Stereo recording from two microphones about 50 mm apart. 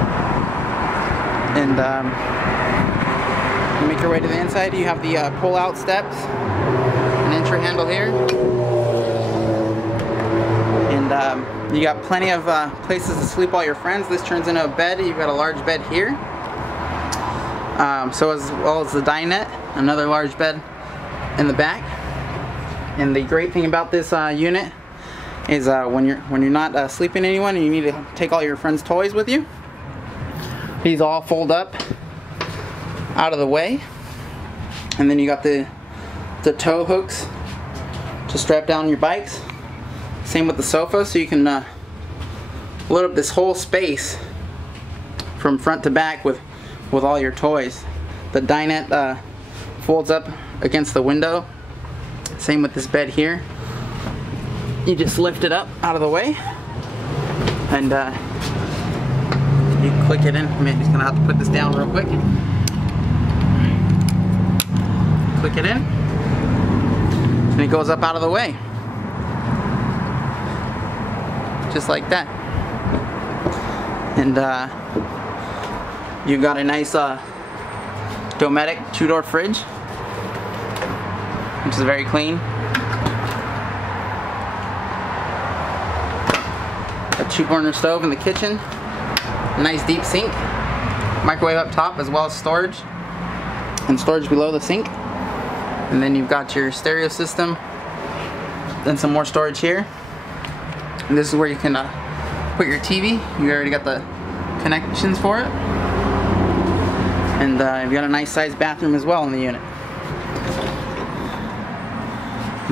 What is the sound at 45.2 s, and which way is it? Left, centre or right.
Speech, centre.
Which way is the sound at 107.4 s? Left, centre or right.
Centre.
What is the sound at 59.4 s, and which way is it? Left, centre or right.
Vehicle, centre.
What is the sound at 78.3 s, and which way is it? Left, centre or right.
Speech, centre.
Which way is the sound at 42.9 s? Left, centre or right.
Centre.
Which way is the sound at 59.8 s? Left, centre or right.
Centre.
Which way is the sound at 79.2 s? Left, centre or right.
Right.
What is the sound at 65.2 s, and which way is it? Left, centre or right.
Vehicle, centre.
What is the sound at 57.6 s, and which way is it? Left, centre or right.
Speech, right.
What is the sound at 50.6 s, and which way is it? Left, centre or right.
Speech, centre.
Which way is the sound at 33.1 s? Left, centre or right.
Centre.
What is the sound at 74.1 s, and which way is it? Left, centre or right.
Speech, centre.